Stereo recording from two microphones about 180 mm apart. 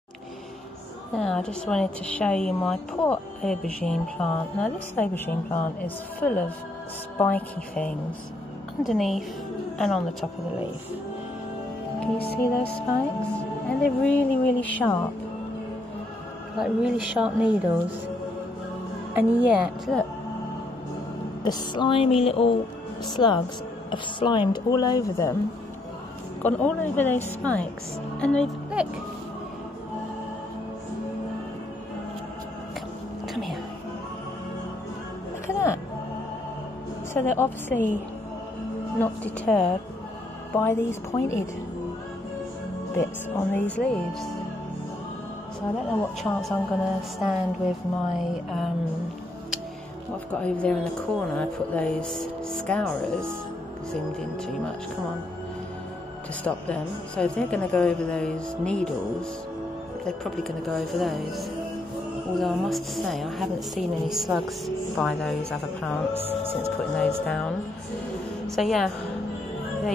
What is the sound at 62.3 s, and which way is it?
A woman's voice, centre (ahead or behind).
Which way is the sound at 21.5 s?
25° left (ahead or behind).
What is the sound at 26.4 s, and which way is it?
A woman's voice, 10° left (ahead or behind).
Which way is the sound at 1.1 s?
5° left (ahead or behind).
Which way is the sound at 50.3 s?
5° left (ahead or behind).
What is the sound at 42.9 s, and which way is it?
A woman's voice, 15° left (ahead or behind).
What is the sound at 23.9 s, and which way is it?
Speech, 25° left (ahead or behind).